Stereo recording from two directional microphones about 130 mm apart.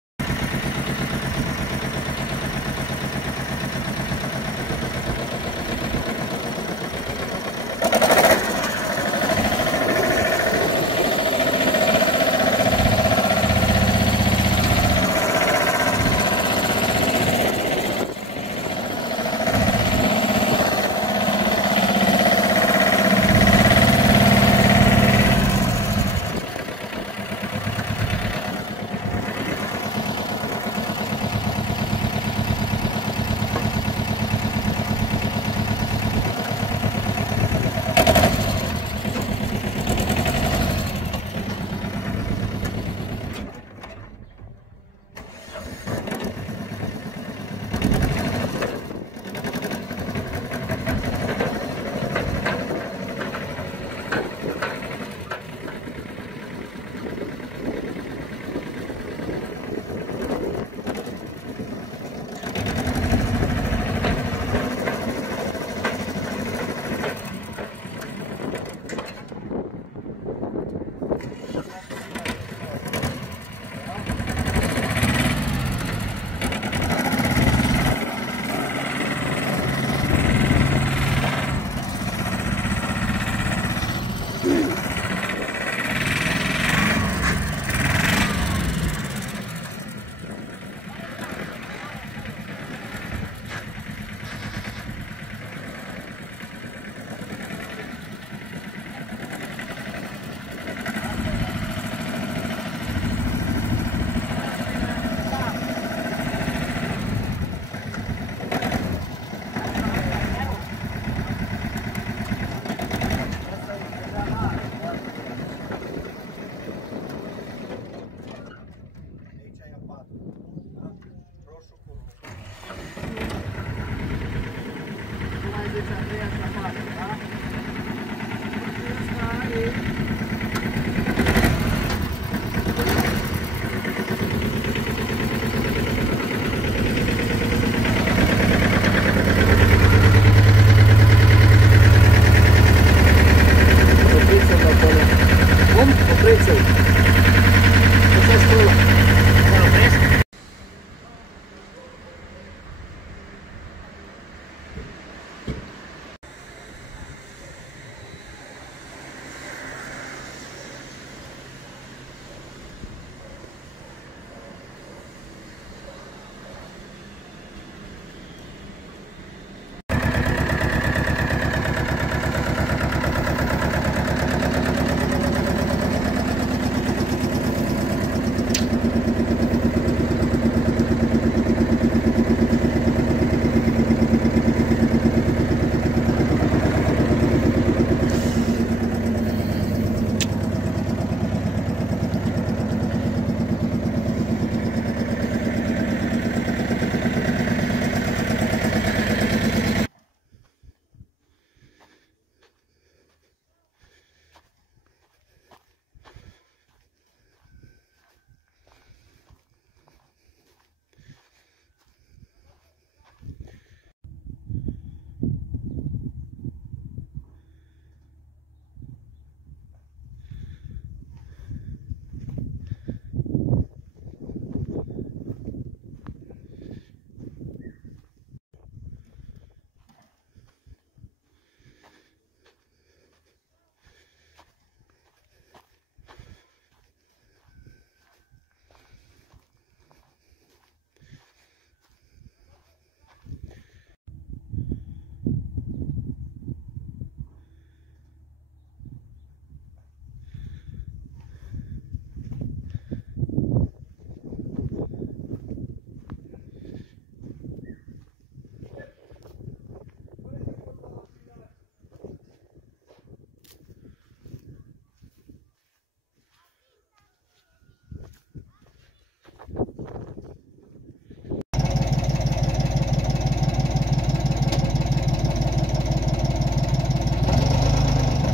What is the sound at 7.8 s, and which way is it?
Sewing machine, 30° left (ahead or behind).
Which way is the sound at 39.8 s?
45° left (ahead or behind).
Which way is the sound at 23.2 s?
30° left (ahead or behind).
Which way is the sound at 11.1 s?
40° left (ahead or behind).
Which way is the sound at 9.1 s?
30° left (ahead or behind).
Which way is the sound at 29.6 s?
25° left (ahead or behind).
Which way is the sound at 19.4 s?
35° left (ahead or behind).